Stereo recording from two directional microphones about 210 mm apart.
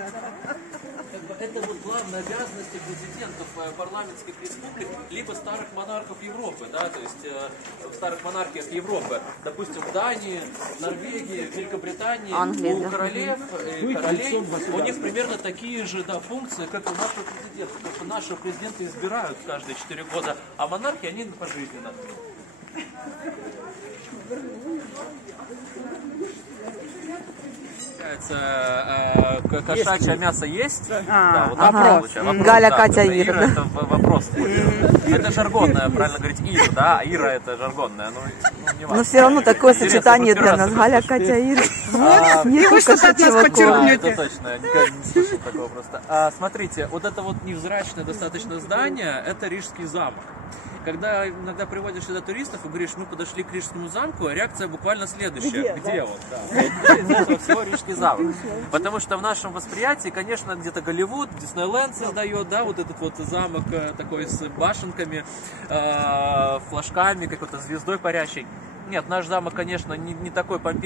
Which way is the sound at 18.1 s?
20° left (ahead or behind).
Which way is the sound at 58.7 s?
5° right (ahead or behind).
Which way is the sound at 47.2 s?
40° right (ahead or behind).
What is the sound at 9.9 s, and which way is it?
Speech, 20° left (ahead or behind).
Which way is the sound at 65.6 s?
50° right (ahead or behind).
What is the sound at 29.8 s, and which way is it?
Speech, 15° right (ahead or behind).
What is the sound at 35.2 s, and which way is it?
Speech, 15° right (ahead or behind).